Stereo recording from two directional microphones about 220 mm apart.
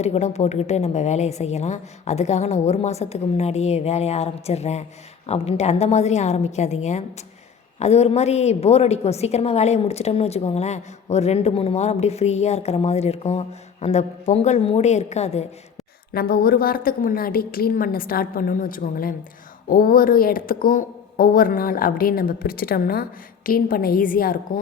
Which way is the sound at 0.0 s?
30° left (ahead or behind).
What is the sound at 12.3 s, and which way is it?
Speech, 30° left (ahead or behind).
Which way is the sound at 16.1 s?
45° left (ahead or behind).